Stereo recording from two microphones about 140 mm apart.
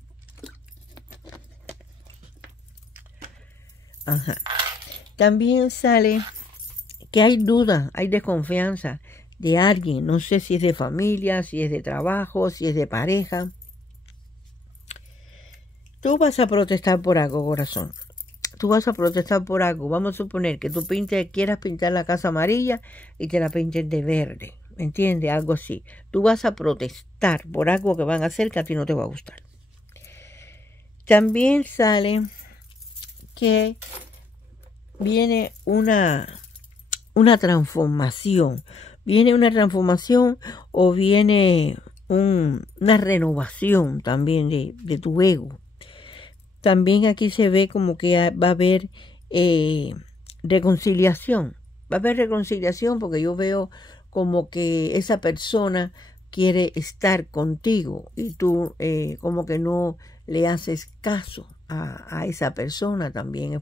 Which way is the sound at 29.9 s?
20° left (ahead or behind).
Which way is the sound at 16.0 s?
55° left (ahead or behind).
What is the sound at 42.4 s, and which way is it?
Speech, 55° left (ahead or behind).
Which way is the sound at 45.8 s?
35° left (ahead or behind).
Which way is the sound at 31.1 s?
10° left (ahead or behind).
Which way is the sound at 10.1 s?
60° left (ahead or behind).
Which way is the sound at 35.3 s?
90° left.